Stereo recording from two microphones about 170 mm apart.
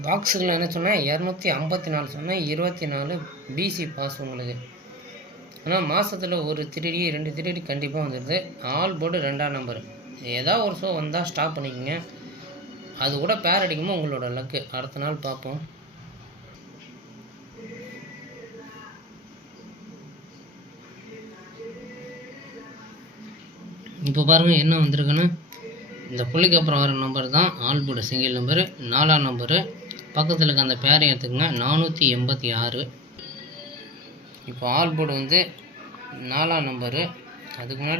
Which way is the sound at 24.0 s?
50° right (ahead or behind).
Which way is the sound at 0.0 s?
55° right (ahead or behind).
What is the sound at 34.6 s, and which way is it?
Speech, 60° right (ahead or behind).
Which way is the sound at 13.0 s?
65° right (ahead or behind).